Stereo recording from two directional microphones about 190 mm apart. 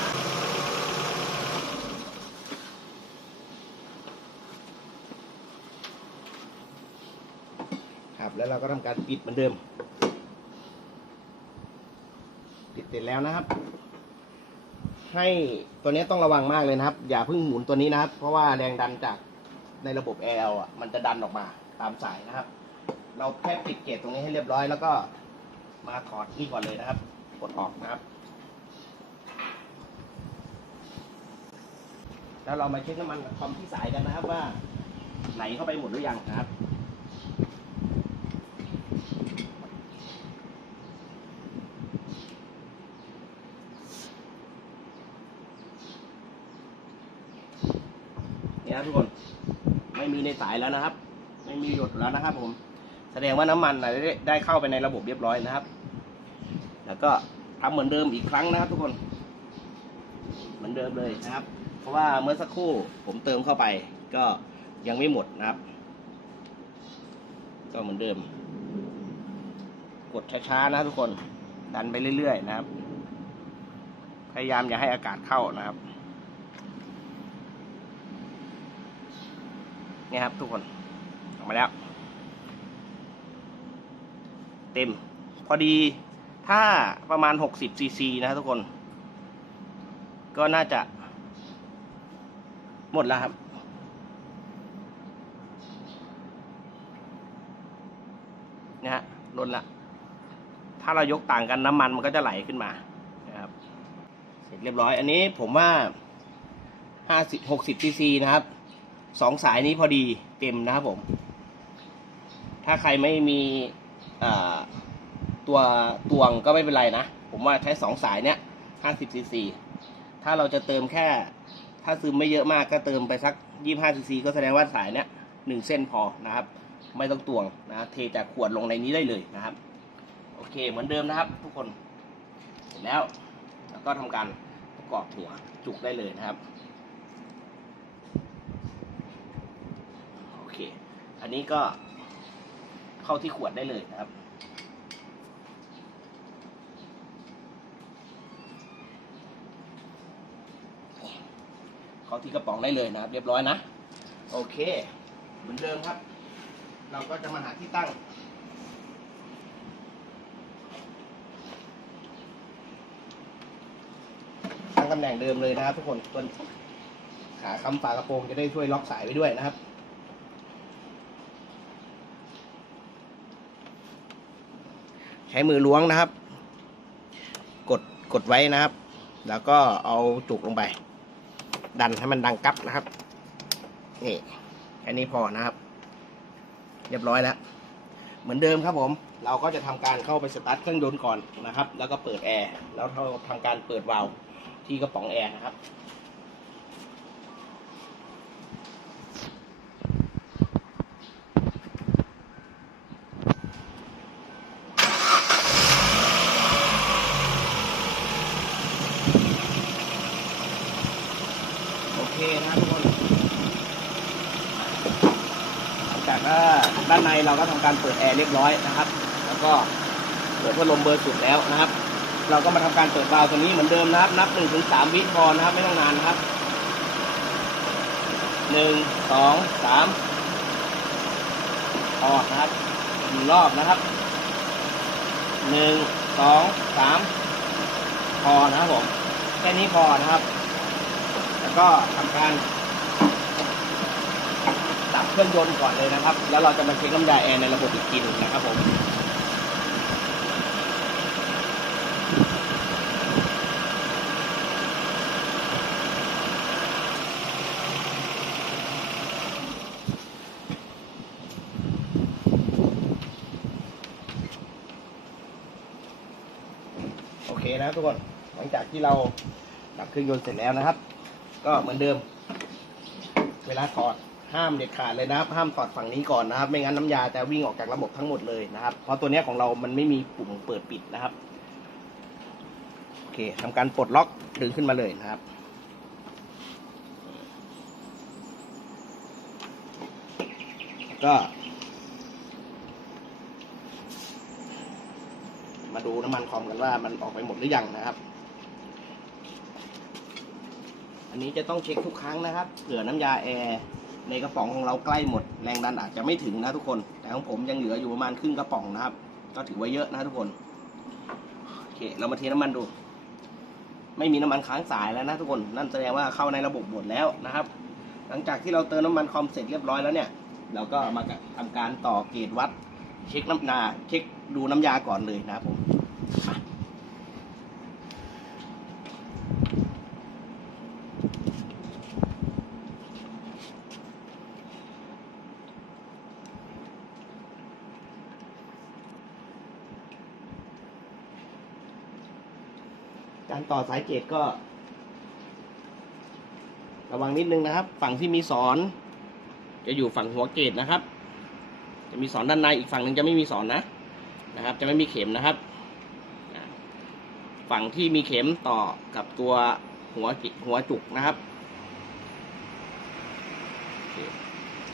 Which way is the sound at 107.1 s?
40° left (ahead or behind).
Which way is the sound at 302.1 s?
15° left (ahead or behind).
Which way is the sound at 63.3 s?
50° left (ahead or behind).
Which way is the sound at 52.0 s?
25° left (ahead or behind).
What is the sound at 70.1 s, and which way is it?
Speech, 25° left (ahead or behind).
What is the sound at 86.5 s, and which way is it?
Speech, 10° left (ahead or behind).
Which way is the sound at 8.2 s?
40° left (ahead or behind).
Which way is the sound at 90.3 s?
5° left (ahead or behind).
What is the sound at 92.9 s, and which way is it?
A man's voice, 10° right (ahead or behind).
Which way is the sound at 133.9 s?
10° left (ahead or behind).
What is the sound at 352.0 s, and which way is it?
A man's voice, 30° left (ahead or behind).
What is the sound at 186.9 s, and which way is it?
A man's voice, 15° left (ahead or behind).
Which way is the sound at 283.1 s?
5° left (ahead or behind).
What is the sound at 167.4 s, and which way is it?
Speech, 20° left (ahead or behind).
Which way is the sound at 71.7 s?
15° left (ahead or behind).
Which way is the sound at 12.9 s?
25° left (ahead or behind).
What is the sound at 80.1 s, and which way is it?
Speech, 10° left (ahead or behind).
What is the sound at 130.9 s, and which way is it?
Speech, centre (ahead or behind).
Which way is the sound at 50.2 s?
25° left (ahead or behind).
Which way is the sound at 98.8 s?
10° left (ahead or behind).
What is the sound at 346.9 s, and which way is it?
A man's voice, 25° left (ahead or behind).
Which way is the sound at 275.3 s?
15° left (ahead or behind).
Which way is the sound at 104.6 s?
40° left (ahead or behind).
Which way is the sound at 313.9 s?
20° left (ahead or behind).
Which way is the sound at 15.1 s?
35° left (ahead or behind).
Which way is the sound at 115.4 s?
40° left (ahead or behind).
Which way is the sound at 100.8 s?
10° left (ahead or behind).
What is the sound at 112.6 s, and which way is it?
A man's voice, 40° left (ahead or behind).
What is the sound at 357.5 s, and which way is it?
Speech, 30° left (ahead or behind).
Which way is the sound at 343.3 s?
20° left (ahead or behind).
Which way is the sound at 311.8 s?
5° left (ahead or behind).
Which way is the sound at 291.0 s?
30° left (ahead or behind).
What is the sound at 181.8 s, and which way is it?
A man's voice, 15° left (ahead or behind).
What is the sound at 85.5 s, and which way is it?
A man's voice, 10° right (ahead or behind).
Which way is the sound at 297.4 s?
20° left (ahead or behind).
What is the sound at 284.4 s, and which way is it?
Speech, 15° left (ahead or behind).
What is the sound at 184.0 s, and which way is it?
Speech, 5° left (ahead or behind).